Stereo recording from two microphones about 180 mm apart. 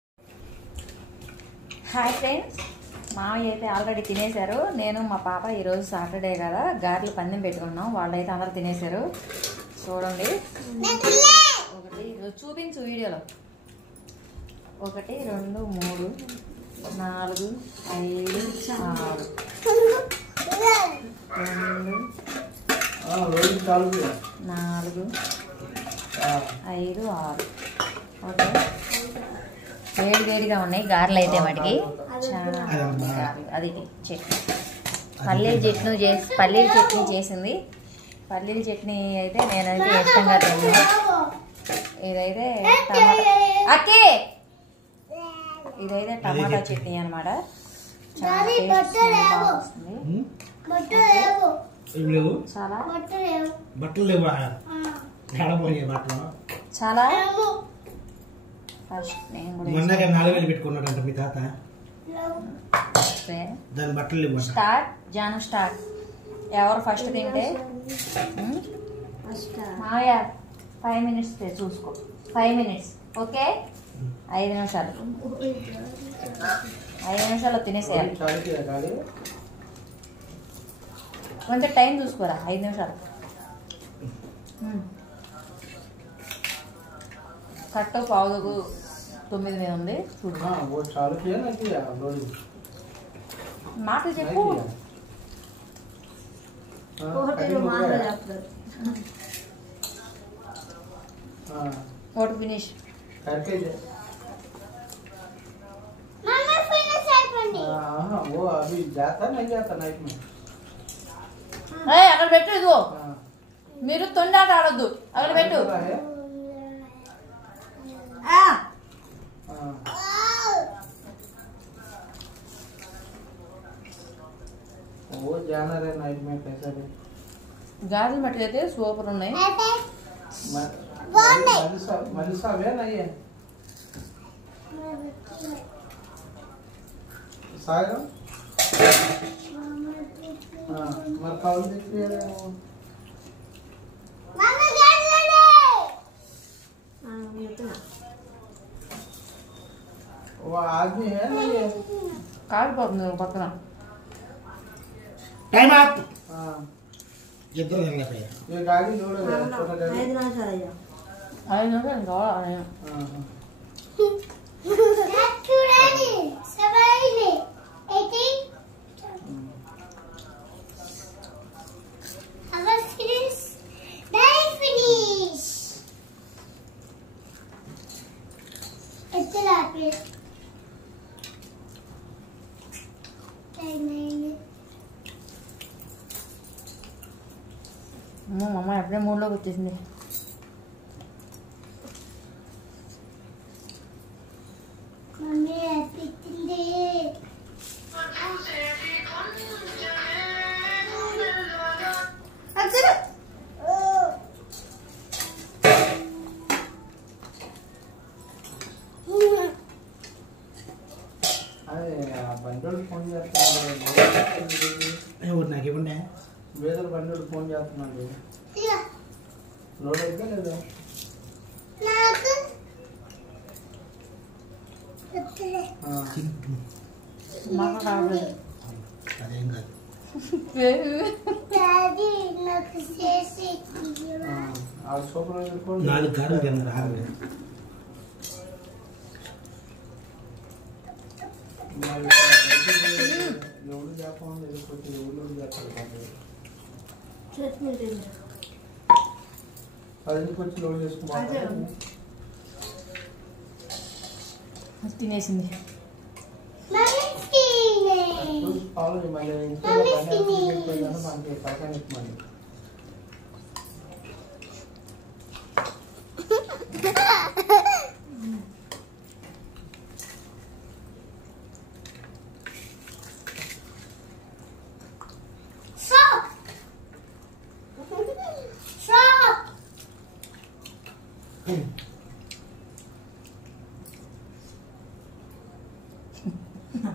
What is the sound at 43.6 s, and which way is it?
A child's voice, 15° left (ahead or behind).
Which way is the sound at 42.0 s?
20° left (ahead or behind).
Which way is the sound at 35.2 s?
10° left (ahead or behind).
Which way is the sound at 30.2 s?
15° left (ahead or behind).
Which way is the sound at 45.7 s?
15° left (ahead or behind).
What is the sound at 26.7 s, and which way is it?
A child's voice, 15° left (ahead or behind).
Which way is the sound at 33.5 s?
15° left (ahead or behind).